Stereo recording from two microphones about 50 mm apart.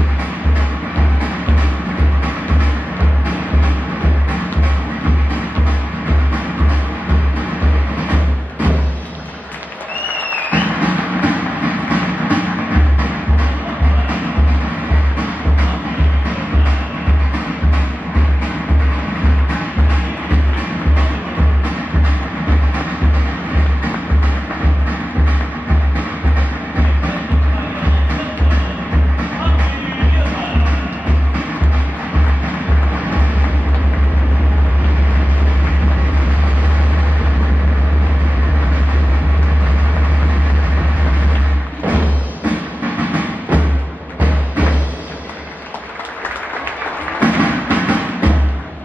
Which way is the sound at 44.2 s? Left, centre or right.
Right.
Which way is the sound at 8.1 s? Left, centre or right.
Right.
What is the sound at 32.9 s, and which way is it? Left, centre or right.
Music, right.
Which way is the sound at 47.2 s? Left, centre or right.
Right.